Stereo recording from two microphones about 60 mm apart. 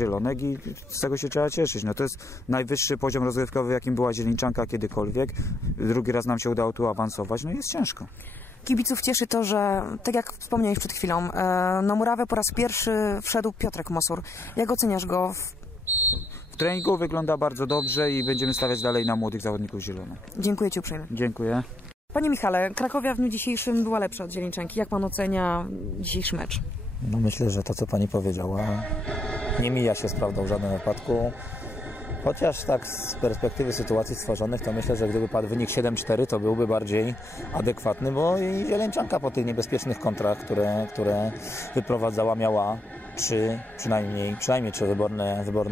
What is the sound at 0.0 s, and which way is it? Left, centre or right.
Speech, left.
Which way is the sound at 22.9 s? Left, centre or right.
Left.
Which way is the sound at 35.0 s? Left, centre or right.
Left.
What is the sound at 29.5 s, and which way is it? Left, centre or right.
Speech, left.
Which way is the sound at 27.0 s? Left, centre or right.
Left.